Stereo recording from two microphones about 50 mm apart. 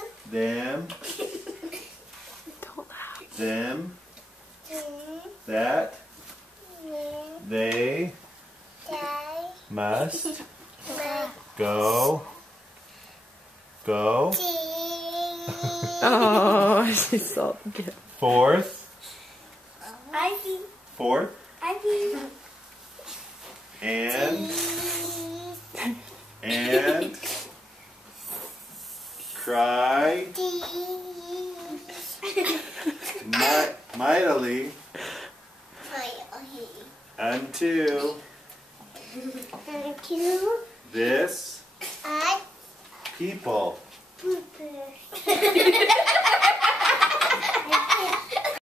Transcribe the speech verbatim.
them, them, that, they, must, go, go. Oh, she's so good. Fourth, fourth, and, and, cry, mi mightily, unto, this, people.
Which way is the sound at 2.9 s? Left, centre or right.
Left.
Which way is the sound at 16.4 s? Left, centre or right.
Left.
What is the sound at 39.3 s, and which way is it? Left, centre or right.
A child's voice, centre.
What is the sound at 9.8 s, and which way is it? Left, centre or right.
Speech, right.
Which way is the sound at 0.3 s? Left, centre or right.
Centre.